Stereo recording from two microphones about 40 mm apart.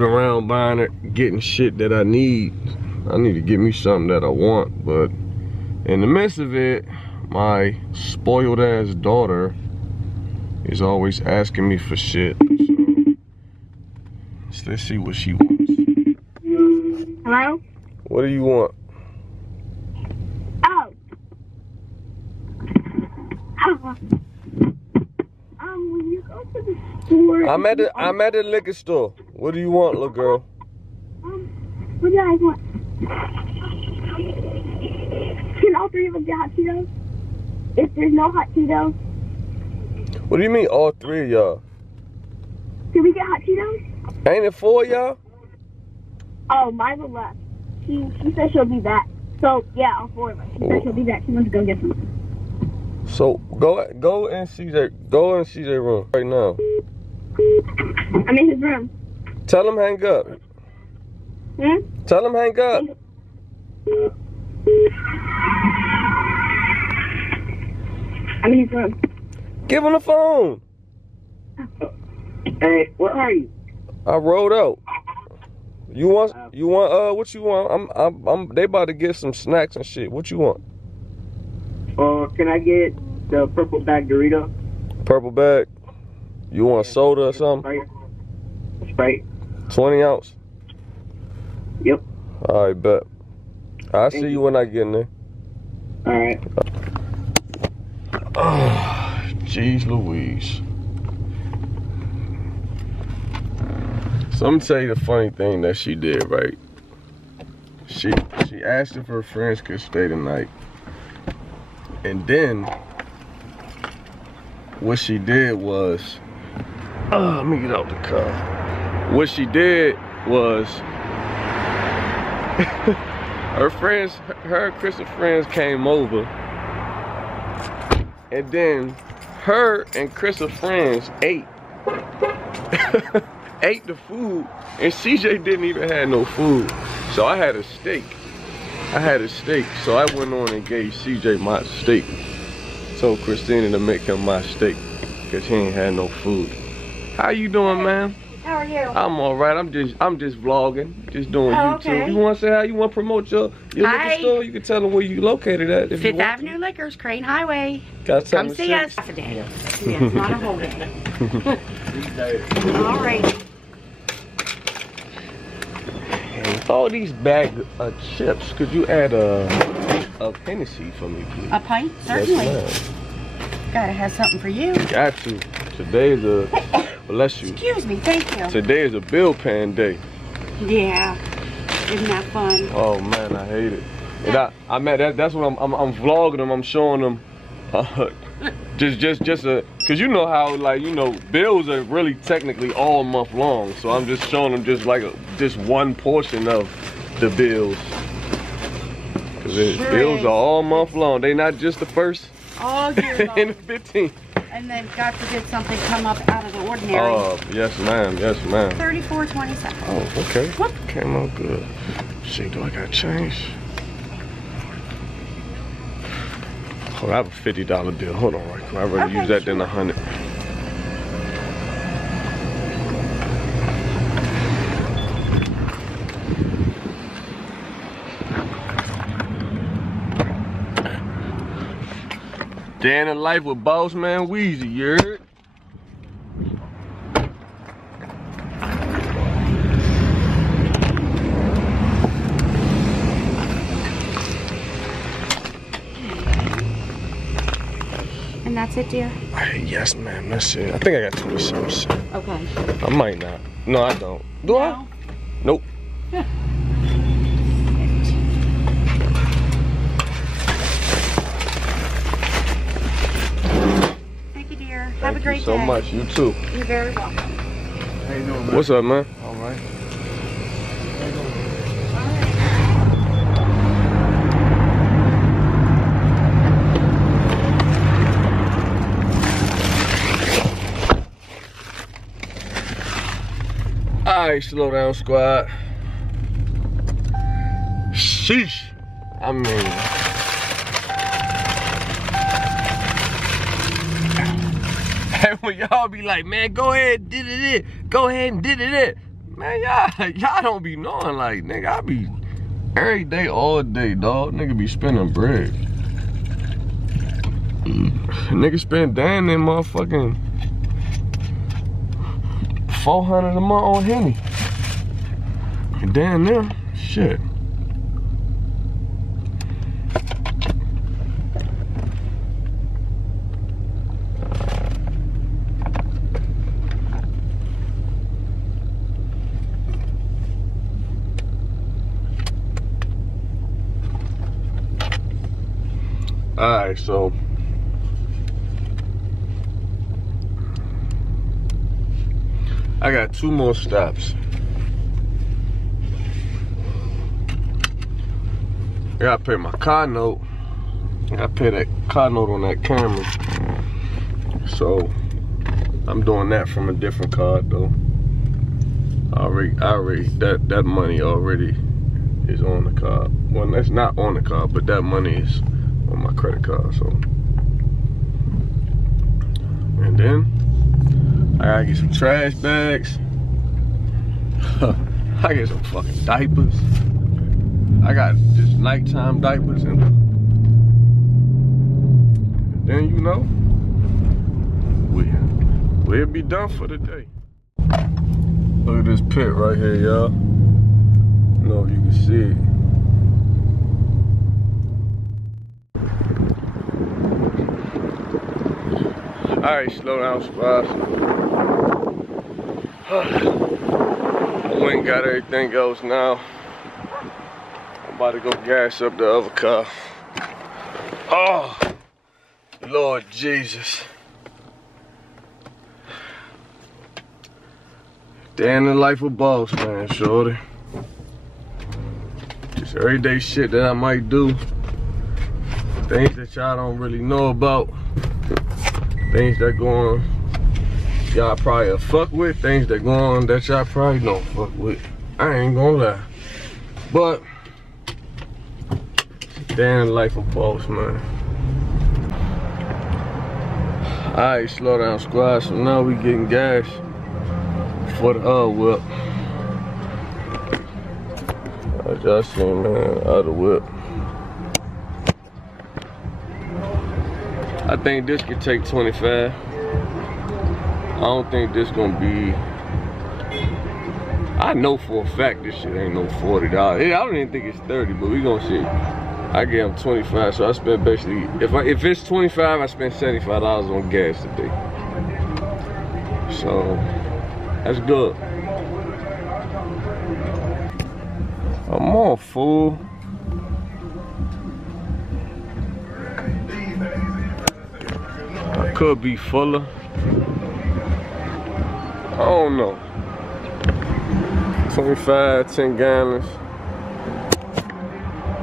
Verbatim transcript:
around buying it, getting shit that I need. I need to get me something that I want, but in the midst of it, my spoiled ass daughter is always asking me for shit. So let's see what she wants. Hello? What do you want? Oh. Um, when you go to the store. I'm at the I'm at the liquor store. What do you want, little girl? Um, what do I want? Can all three of us get hot Cheetos? If there's no hot Cheetos. What do you mean all three of y'all? Can we get hot Cheetos? Ain't it four y'all? Oh, Mila left. She she said she'll be back. So yeah, all four of us. She said she'll be back. She wants to go get some. So go go and see their go and see their room right now. I'm in his room. Tell him hang up. Hmm? Tell him hang up. I'm in his room. Give him the phone. Hey, where are you? I rolled out. You want? You want? Uh, what you want? I'm. I'm. I'm. They about to get some snacks and shit. What you want? Uh, can I get the purple bag Dorito? Purple bag. You want yeah. soda or something? Sprite. Sprite. Twenty ounce. Yep. All right, bet. I'll Thank see you when I get in there. All right. Oh, jeez Louise. So I'm gonna tell you the funny thing that she did, right? She she asked if her friends could stay the night. And then what she did was, oh, let me get out the car. What she did was her friends, her and Chris's friends came over, and then her and Chris's friends ate. ate the food, and C J didn't even have no food. So I had a steak. I had a steak, so I went on and gave C J my steak. Told Christina to make him my steak, because he ain't had no food. How you doing, man? How are you? I'm all right. I'm just I'm just vlogging, just doing oh, YouTube. Okay. You want to say how you want to promote your, your liquor store? You can tell them where you located at. If Fifth you Avenue Liquors, Crane Highway. Come see shit. us. Yes, not a whole day. All right. All these bag of chips, could you add a of Hennessy for me, please? A pint? Certainly. Yes, gotta have something for you. Got to. Today is a, bless you. Excuse me, thank you. Today is a bill paying day. Yeah. Isn't that fun? Oh man, I hate it. And I, I mean, that, that's what I'm, I'm, I'm vlogging them, I'm showing them. Uh, just, just, just a, cause you know how, like, you know, bills are really technically all month long. So I'm just showing them just like a, just one portion of the bills. Cause the sure bills is. are all month long. They not just the first all year long. And the fifteenth. And then God forbid something come up out of the ordinary. Oh, yes ma'am, yes ma'am. thirty-four twenty-seven. Oh, okay. Whoop. Came out good. See, do I got change? Oh, I have a fifty dollar bill. Hold on, right quick. I'd rather okay, use that sure. than a hundred. Day in the life with Boss Man Weezy, you heard? And that's it, dear? Yes, ma'am, that's it. I think I got twenty-seven cents. Okay. I might not. No, I don't. Do no. I? Nope. Yeah. Thank you, dear. Have Thank a great you so day. so much. You too. You're very welcome. How you doing, man? What's up, man? All right. Alright, slow down, squad. Sheesh. I mean, and when y'all be like, man, go ahead, did it, it, go ahead and did it, it. Man, y'all, y'all don't be knowing, like, nigga, I be every day, all day, dog. Nigga be spending bread. Nigga spend damn near motherfucking four hundred a month on Henny. Damn near, shit. Alright, so I got two more stops. I gotta pay my car note. I gotta pay that car note on that camera. So I'm doing that from a different card though. I already, I already that that money already is on the card. Well, that's not on the card, but that money is on my credit card. So, and then I gotta get some trash bags. I get some fucking diapers. I got just nighttime diapers, and then you know we we'll be done for the day. Look at this pit right here, y'all. I don't know if you can see it. Alright, slow down, spots. I went and got everything else now. I'm about to go gas up the other car. Oh, Lord Jesus. Day in the life of boss, man, shorty. Just everyday shit that I might do. Things that y'all don't really know about. Things that go on, y'all probably fuck with. Things that go on that y'all probably don't fuck with. I ain't gonna lie. But, damn life of boss, man. Alright, slow down, squad. So now we getting gas for the uh whip. As y'all seen, man, out of the whip. I think this could take twenty-five. I don't think this gonna be. I know for a fact this shit ain't no forty dollars. I don't even think it's thirty, but we gonna see. I gave him twenty-five, so I spent basically. If I, if it's twenty-five, I spent seventy-five dollars on gas today. So that's good. I'm on full. Could be fuller. I don't know. twenty-five, ten gallons.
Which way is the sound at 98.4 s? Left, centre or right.
Centre.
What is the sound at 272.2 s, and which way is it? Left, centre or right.
Vehicle, centre.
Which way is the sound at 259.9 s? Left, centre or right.
Centre.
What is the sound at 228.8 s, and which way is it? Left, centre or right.
Horse, left.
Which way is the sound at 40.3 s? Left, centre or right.
Centre.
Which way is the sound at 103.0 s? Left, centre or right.
Right.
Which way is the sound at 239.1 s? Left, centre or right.
Centre.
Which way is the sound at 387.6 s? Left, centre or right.
Left.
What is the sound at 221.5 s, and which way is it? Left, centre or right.
Vehicle, centre.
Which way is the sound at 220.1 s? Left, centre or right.
Centre.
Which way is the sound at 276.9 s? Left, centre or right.
Centre.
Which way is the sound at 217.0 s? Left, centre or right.
Centre.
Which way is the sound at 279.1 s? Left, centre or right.
Left.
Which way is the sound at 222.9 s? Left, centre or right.
Centre.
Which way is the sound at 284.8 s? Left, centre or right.
Centre.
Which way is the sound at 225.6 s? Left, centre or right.
Right.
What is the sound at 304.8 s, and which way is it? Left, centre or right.
Speech, centre.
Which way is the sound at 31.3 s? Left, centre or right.
Centre.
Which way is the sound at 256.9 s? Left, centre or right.
Centre.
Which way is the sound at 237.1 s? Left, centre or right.
Right.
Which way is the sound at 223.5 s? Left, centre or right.
Centre.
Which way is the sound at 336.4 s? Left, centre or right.
Centre.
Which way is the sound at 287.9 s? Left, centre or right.
Centre.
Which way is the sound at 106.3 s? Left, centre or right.
Centre.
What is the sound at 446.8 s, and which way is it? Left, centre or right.
Vehicle, centre.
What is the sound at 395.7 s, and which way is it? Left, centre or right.
Wind, left.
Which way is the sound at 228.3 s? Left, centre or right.
Centre.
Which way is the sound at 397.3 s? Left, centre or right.
Centre.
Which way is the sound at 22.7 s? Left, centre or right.
Centre.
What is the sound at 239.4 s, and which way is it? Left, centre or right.
Vehicle, centre.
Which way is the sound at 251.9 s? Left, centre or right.
Centre.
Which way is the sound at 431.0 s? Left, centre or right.
Centre.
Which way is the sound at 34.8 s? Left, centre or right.
Centre.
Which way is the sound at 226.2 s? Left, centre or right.
Right.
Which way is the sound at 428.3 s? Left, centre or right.
Centre.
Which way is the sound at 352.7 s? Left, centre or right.
Right.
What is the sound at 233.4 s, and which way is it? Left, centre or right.
A man's voice, centre.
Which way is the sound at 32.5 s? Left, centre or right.
Right.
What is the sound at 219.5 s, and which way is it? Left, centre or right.
Speech, centre.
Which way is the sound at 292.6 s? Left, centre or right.
Left.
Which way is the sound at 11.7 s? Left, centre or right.
Centre.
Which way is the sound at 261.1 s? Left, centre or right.
Right.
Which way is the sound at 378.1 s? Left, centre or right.
Right.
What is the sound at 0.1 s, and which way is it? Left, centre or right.
Speech, centre.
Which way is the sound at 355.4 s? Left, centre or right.
Right.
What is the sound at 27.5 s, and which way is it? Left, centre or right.
Speech, centre.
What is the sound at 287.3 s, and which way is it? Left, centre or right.
Vehicle, centre.